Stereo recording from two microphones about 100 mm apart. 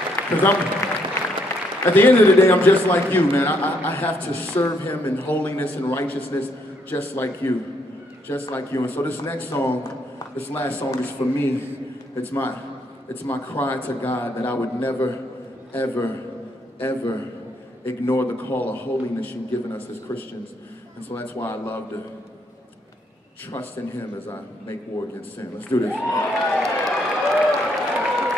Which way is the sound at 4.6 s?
35° left (ahead or behind).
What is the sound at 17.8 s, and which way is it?
A man's voice, 25° left (ahead or behind).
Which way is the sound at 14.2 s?
20° left (ahead or behind).